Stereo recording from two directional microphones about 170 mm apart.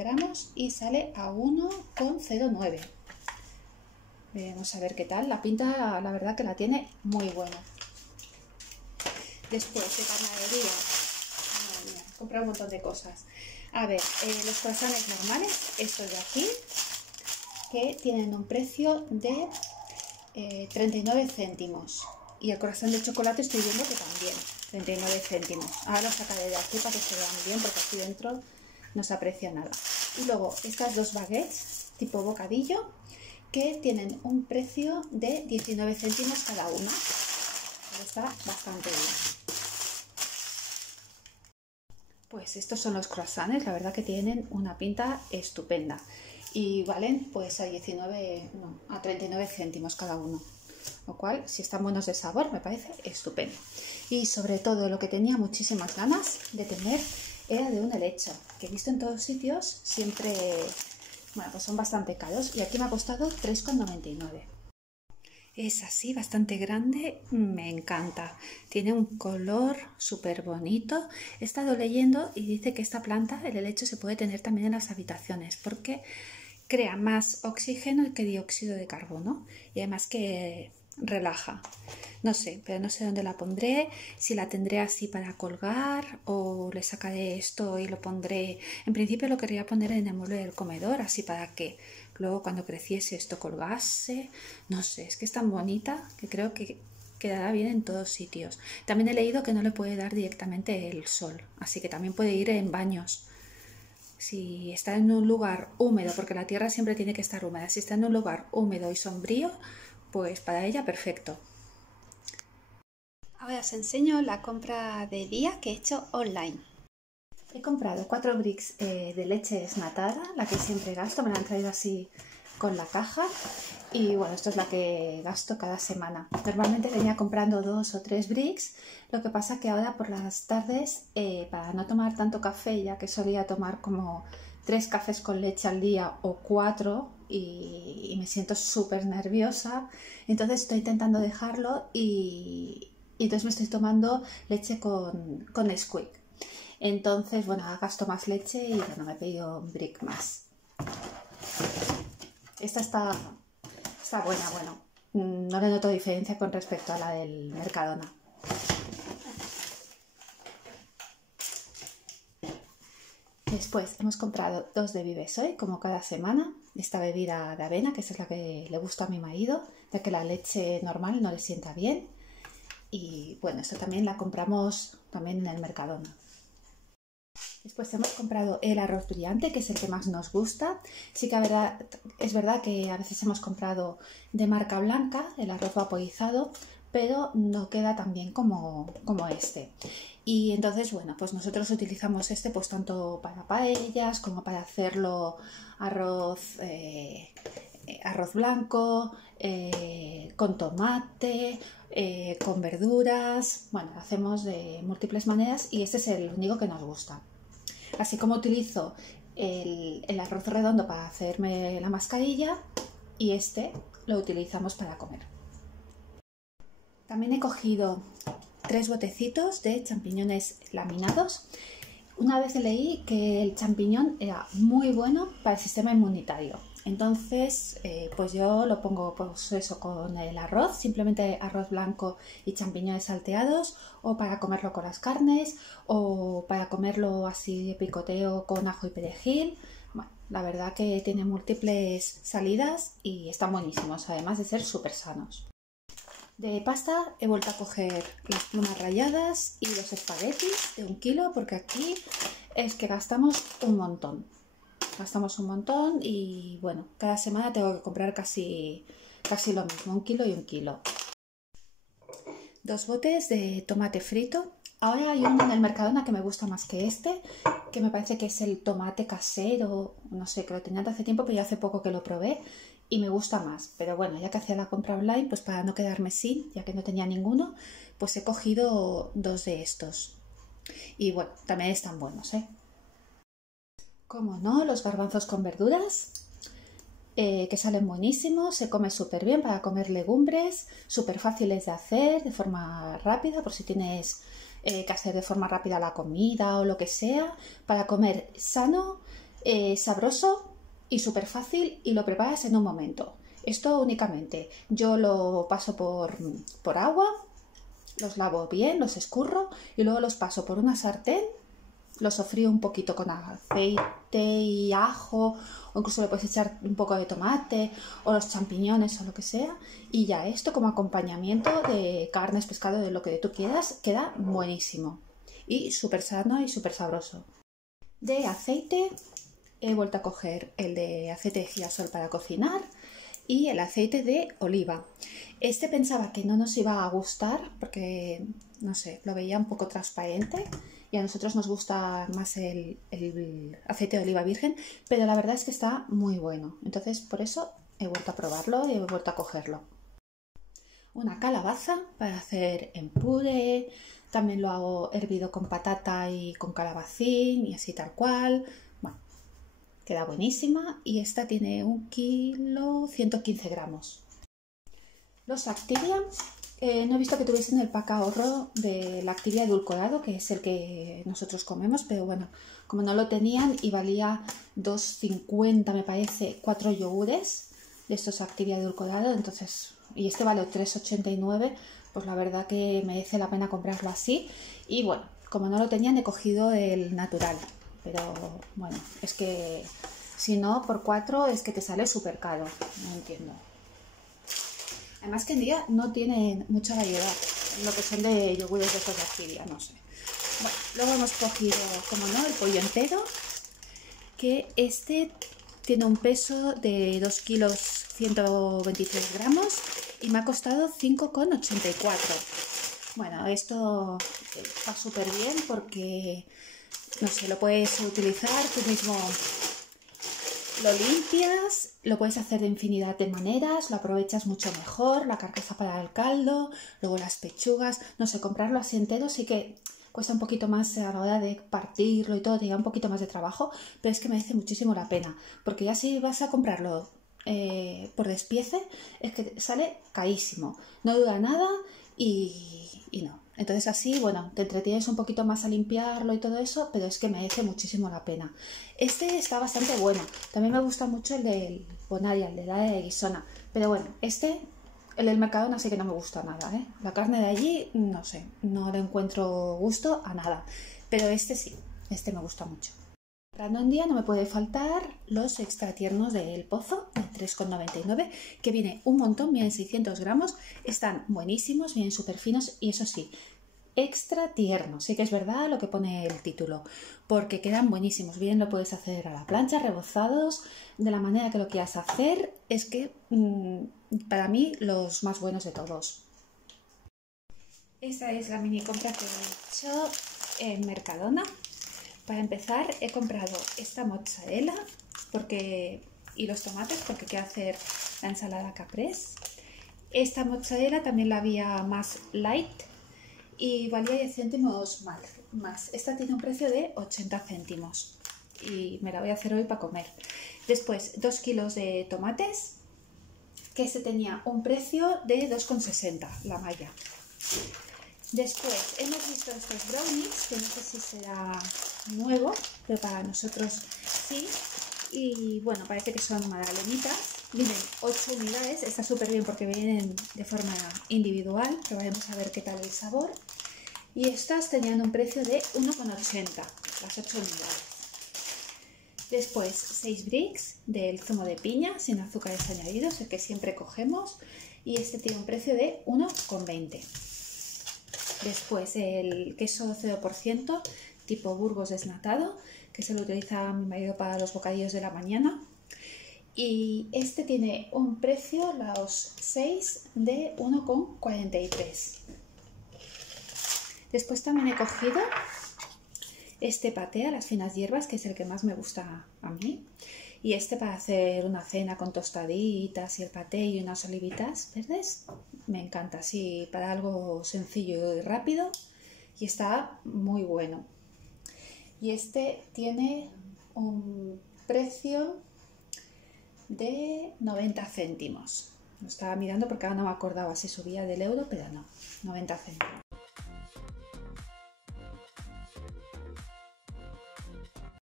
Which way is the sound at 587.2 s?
60° left (ahead or behind).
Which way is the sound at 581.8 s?
70° left (ahead or behind).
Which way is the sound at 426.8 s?
50° left (ahead or behind).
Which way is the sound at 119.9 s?
15° left (ahead or behind).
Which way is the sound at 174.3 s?
25° left (ahead or behind).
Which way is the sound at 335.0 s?
50° left (ahead or behind).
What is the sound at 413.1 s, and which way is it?
A woman's voice, 45° left (ahead or behind).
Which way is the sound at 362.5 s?
55° left (ahead or behind).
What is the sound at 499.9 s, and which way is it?
A woman's voice, 50° left (ahead or behind).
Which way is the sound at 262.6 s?
50° left (ahead or behind).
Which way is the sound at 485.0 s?
30° left (ahead or behind).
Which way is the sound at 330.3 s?
45° left (ahead or behind).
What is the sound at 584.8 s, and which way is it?
Speech, 70° left (ahead or behind).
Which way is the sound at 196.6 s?
35° left (ahead or behind).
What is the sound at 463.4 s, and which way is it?
Speech, 30° left (ahead or behind).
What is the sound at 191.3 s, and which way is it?
Speech, 50° left (ahead or behind).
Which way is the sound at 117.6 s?
20° left (ahead or behind).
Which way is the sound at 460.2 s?
45° left (ahead or behind).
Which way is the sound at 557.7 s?
60° left (ahead or behind).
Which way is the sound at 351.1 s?
35° left (ahead or behind).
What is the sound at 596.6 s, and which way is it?
Music, centre (ahead or behind).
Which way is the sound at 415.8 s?
40° left (ahead or behind).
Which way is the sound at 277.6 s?
45° left (ahead or behind).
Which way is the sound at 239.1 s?
30° left (ahead or behind).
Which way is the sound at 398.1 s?
20° left (ahead or behind).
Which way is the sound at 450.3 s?
20° left (ahead or behind).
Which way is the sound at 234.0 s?
30° left (ahead or behind).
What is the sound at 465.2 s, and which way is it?
A woman's voice, 40° left (ahead or behind).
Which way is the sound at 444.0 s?
25° left (ahead or behind).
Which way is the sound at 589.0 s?
40° left (ahead or behind).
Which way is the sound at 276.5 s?
25° left (ahead or behind).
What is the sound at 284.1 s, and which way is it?
A woman's voice, 25° left (ahead or behind).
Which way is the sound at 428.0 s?
30° left (ahead or behind).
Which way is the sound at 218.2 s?
50° left (ahead or behind).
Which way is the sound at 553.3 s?
40° left (ahead or behind).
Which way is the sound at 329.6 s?
35° left (ahead or behind).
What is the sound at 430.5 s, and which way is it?
Speech, 30° left (ahead or behind).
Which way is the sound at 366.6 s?
25° left (ahead or behind).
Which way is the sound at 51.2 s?
20° left (ahead or behind).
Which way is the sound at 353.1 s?
35° left (ahead or behind).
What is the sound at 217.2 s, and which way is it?
Speech, 20° left (ahead or behind).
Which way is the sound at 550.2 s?
50° left (ahead or behind).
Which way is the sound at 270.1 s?
20° left (ahead or behind).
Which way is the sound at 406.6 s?
60° left (ahead or behind).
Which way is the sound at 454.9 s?
20° left (ahead or behind).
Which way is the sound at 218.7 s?
55° left (ahead or behind).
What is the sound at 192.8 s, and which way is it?
Speech, 30° left (ahead or behind).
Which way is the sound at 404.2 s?
60° left (ahead or behind).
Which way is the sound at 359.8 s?
35° left (ahead or behind).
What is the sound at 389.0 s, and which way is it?
Speech, 25° left (ahead or behind).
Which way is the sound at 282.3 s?
30° left (ahead or behind).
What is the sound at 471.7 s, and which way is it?
A woman's voice, 30° left (ahead or behind).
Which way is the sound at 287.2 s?
30° left (ahead or behind).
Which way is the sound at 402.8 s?
60° left (ahead or behind).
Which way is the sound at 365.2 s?
20° left (ahead or behind).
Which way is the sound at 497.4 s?
50° left (ahead or behind).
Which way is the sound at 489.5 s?
65° left (ahead or behind).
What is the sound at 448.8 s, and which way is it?
Speech, 40° left (ahead or behind).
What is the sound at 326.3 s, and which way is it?
Speech, 30° left (ahead or behind).